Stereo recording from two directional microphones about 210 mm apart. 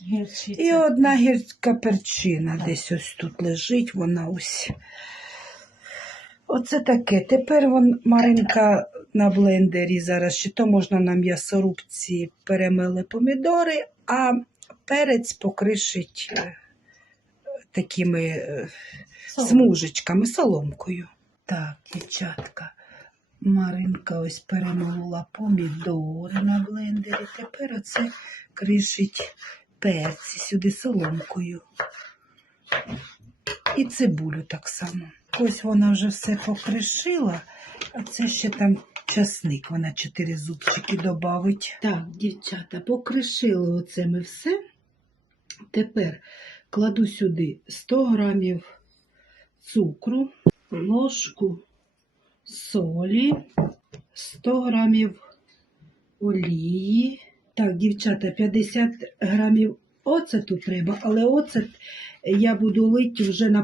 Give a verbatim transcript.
Гірчиця. І одна гірська перчина так. Десь ось тут лежить, вона ось. Оце таке. Тепер вон Маринка на блендері зараз, чи то можна на м'ясорубці перемили помідори, а перець покришить такими Солом. смужечками, соломкою. Так, дівчатка, Маринка ось перемолола помідори на блендері, тепер оце кришить перці сюди соломкою. І цибулю так само. Ось вона вже все покришила, а це ще там часник, вона чотири зубчики добавить. Так, дівчата, покришили оце ми все. Тепер кладу сюди сто грамів цукру, ложку солі, сто грамів олії. Так, дівчата, п'ятдесят грамів оцету треба, але оцет я буду лити вже на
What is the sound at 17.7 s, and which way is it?
Speech, centre (ahead or behind).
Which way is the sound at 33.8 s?
5° right (ahead or behind).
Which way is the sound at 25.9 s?
15° right (ahead or behind).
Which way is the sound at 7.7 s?
5° right (ahead or behind).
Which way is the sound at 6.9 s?
40° right (ahead or behind).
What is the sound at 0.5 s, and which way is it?
Speech, 5° right (ahead or behind).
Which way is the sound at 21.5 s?
10° right (ahead or behind).